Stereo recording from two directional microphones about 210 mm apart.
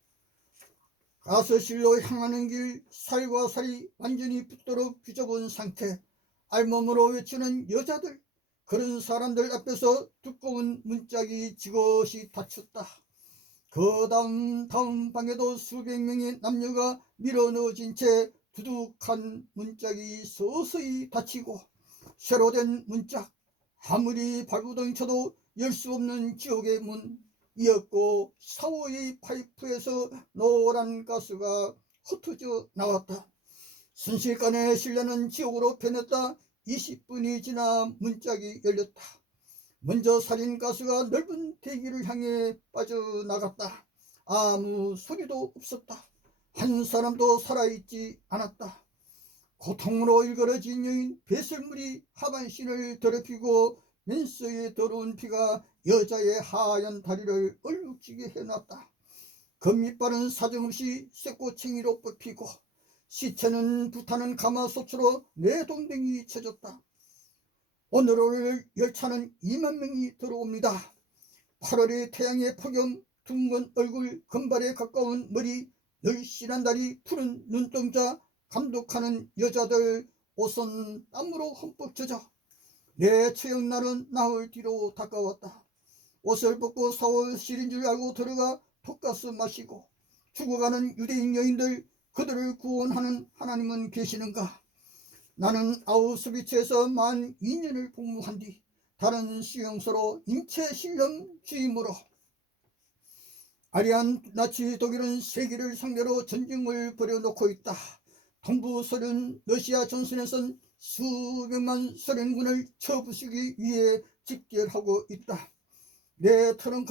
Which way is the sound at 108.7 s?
50° right (ahead or behind).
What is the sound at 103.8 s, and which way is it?
Speech, 50° right (ahead or behind).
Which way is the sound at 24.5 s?
50° right (ahead or behind).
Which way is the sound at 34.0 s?
50° right (ahead or behind).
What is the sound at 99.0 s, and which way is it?
Speech, 50° right (ahead or behind).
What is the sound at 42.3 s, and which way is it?
Speech, 50° right (ahead or behind).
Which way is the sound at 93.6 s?
50° right (ahead or behind).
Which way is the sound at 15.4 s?
50° right (ahead or behind).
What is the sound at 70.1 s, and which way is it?
Speech, 50° right (ahead or behind).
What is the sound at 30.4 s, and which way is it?
Speech, 50° right (ahead or behind).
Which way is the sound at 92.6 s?
50° right (ahead or behind).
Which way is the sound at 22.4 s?
50° right (ahead or behind).